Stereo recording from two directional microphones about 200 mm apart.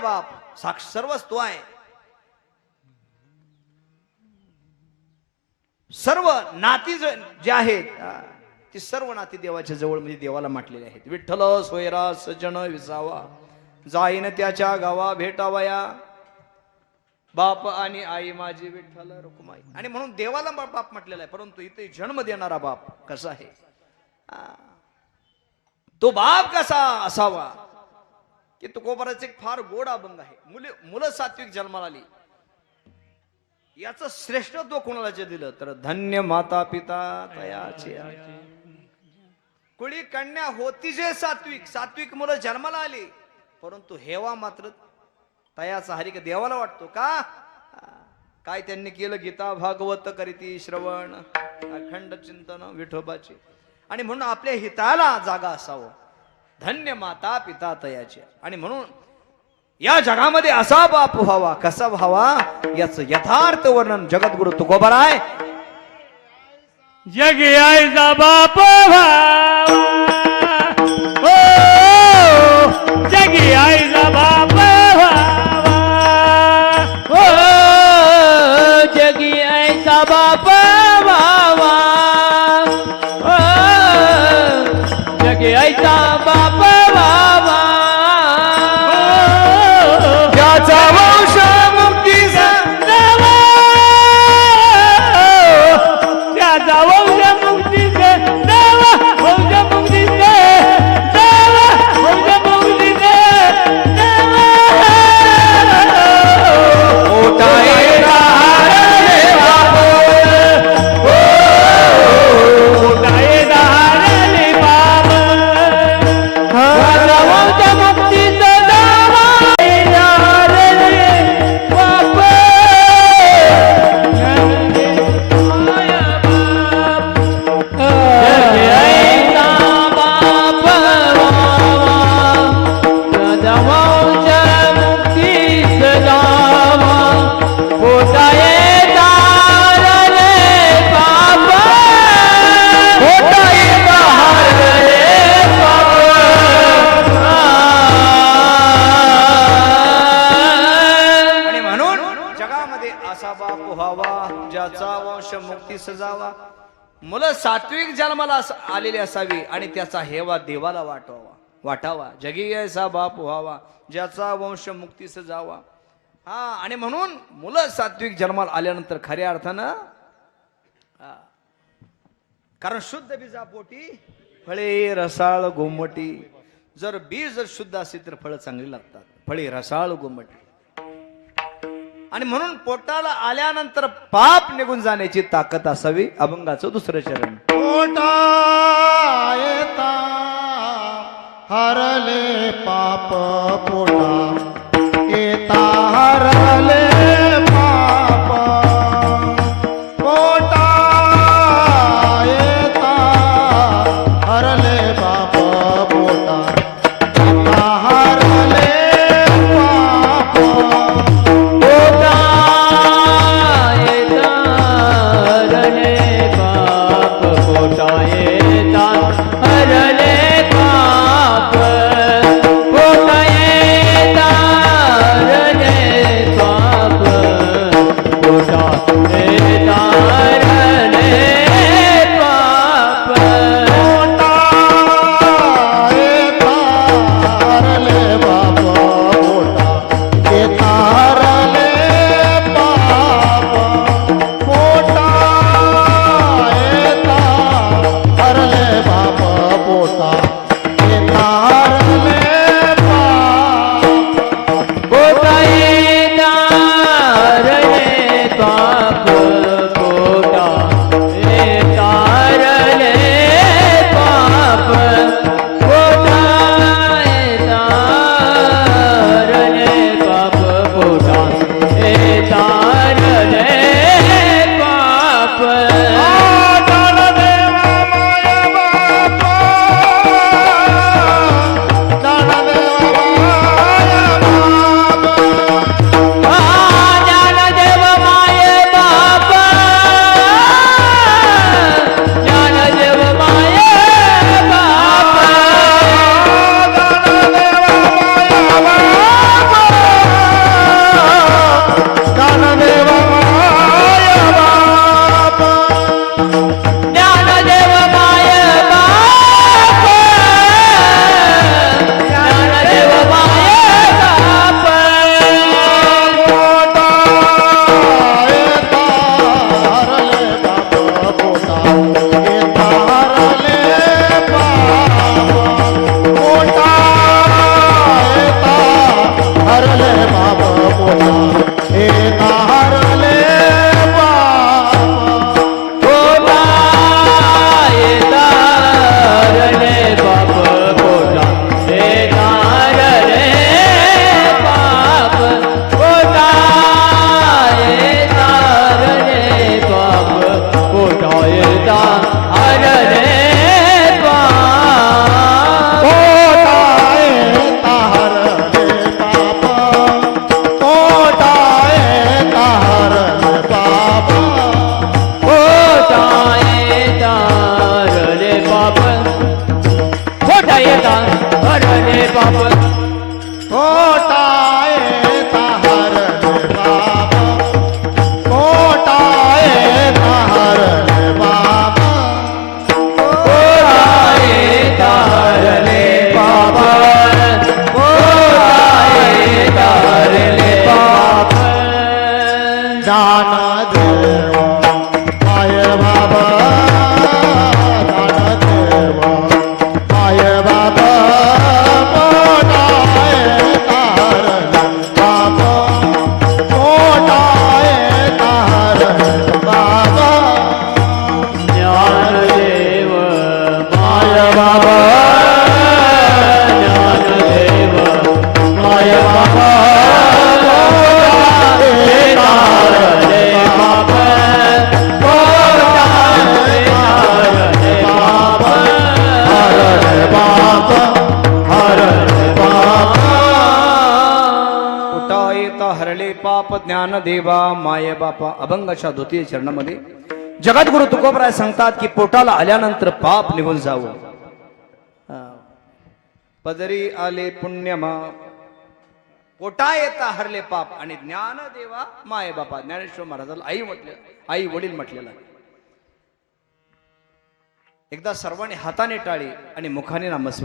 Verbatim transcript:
बाप सर्वच तू आहे. सर्व नाती जे आहेत ती सर्व नाती देवाच्या जवळ म्हणजे देवाला म्हटलेली आहेत. विठ्ठल सोयरा सजन विसावा जाईन त्याच्या गावा भेटावया बाप आणि आई माझी विठ्ठल रुक्माई. आणि म्हणून देवाला बाप म्हटलेला आहे. परंतु इथे जन्म देणारा बाप कसा आहे, तो बाप कसा असावा की तुकोबाराचे एक फार गोड अभंग आहे. मुले मुलं सात्विक जन्माला आली याचं श्रेष्ठत्व कोणाला जे दिलं तर धन्य माता पिता तयाचे. कुळी कन्या होती जे सात्विक सात्विक मुलं जन्माला आली, परंतु हेवा मात्र तयाचा हरिक देवाला वाटतो का. काय त्यांनी केलं, गीता भागवत करीती श्रवण अखंड चिंतन विठोबाचे. आणि म्हणून आपल्या हिताला जागा असावं. धन्य माता पिता तयाचे. आणि म्हणून या जगामध्ये असा बाप व्हावा कसा व्हावा याचं यथार्थ वर्णन जगद्गुरु तुकोबाराय. जग यायचा बाप व्हावा, हो जग यायचा बाप व्हावा, हो जग यायचा बाप व्हावा, हो जग यायचा बाप व्हावा. ज्याचा वंश मुक्तीचा जावा, त्याचा वंश मुक्तीचा जावा, वंश मुक्तीचा जावा, वंश मुक्तीचा जावा. मोठा येरा रे बाबो, मोठा येरा रे बाबा, त्याचा वंश मुक्तीचा सजावा. मुलं सात्विक जन्माला आलेली असावी आणि त्याचा हेवा देवाला वाटावा वाटावा. जगी ऐसा बाप व्हावा ज्याचा वंश मुक्तीस जावा. हा आणि म्हणून मुलं सात्विक जन्माला आल्यानंतर खऱ्या अर्थानं, कारण शुद्ध बीजापोटी फळे रसाळ गोमटी. जर बीज जर शुद्ध असेल तर फळं चांगली लागतात, फळे रसाळ गोमटी. आणि म्हणून पोटाला आल्यानंतर पाप निघून जाण्याची ताकद असावी. अभंगाचं दुसरं चरण. पोटा येता हरले पाप, पोटा येता हरले पाप, पोटा येता हरले पाप, पोटा येता हरले पाप. ज्ञानदेवा माये बापा अभंगाच्या द्वितीय चरणामध्ये जगद्गुरु तुकोबराय सांगतात की पोटाला आल्यानंतर पाप निघून जावं. पदरी आले पुण्यमा पोटा येता हरले पाप. आणि ज्ञानदेवा माये बापा ज्ञानेश्वर महाराजाला आई म्हटलं, आई वडील म्हटलेलं. एकदा सर्वांनी हाताने टाळी आणि मुखाने नामस्मरण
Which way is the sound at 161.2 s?
20° left (ahead or behind).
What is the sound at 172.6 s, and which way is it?
A man's voice, 5° left (ahead or behind).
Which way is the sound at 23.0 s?
10° left (ahead or behind).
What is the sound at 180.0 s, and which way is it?
Tabla, 15° left (ahead or behind).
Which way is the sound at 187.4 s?
10° left (ahead or behind).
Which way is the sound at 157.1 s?
5° left (ahead or behind).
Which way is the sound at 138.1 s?
10° left (ahead or behind).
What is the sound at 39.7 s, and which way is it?
A man's voice, 10° left (ahead or behind).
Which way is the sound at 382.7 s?
15° left (ahead or behind).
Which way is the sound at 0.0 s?
10° left (ahead or behind).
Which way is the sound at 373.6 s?
5° left (ahead or behind).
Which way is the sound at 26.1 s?
5° left (ahead or behind).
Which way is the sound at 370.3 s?
10° left (ahead or behind).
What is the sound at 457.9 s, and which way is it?
A man's voice, 5° left (ahead or behind).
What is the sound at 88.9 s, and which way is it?
Music, 5° left (ahead or behind).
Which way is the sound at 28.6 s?
10° left (ahead or behind).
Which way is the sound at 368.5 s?
10° left (ahead or behind).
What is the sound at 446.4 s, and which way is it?
A man's voice, 10° left (ahead or behind).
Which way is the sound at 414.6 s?
15° left (ahead or behind).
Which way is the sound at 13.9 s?
10° left (ahead or behind).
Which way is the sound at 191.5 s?
5° left (ahead or behind).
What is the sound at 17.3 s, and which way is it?
A man's voice, 10° left (ahead or behind).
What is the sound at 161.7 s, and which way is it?
A man's voice, 10° left (ahead or behind).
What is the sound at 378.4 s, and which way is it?
Music, 10° left (ahead or behind).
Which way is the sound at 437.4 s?
10° left (ahead or behind).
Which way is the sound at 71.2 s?
10° left (ahead or behind).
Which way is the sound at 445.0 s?
20° left (ahead or behind).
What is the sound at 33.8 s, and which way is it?
A man's voice, 10° left (ahead or behind).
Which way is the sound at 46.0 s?
10° left (ahead or behind).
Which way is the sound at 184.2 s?
5° left (ahead or behind).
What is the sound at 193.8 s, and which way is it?
Music, 10° left (ahead or behind).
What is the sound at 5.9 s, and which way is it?
A man's voice, 10° left (ahead or behind).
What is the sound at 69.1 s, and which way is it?
Music, 10° left (ahead or behind).